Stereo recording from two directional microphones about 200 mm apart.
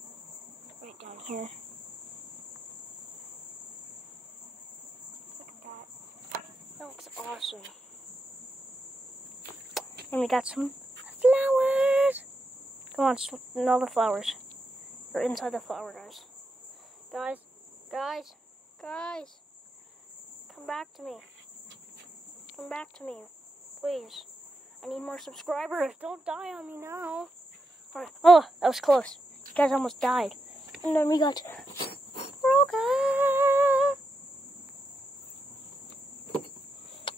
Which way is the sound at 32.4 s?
5° left (ahead or behind).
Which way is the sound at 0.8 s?
35° right (ahead or behind).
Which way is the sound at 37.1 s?
25° left (ahead or behind).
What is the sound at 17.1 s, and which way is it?
Cricket, 5° right (ahead or behind).